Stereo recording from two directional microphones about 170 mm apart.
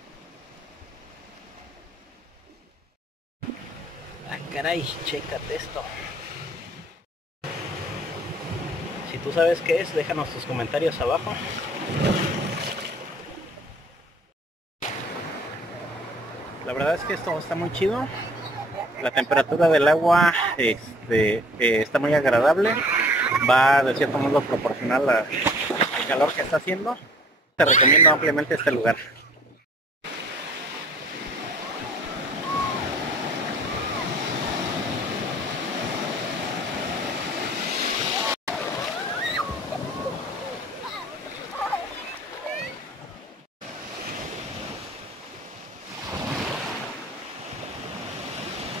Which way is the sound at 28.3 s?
5° left (ahead or behind).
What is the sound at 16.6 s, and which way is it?
Speech, 5° left (ahead or behind).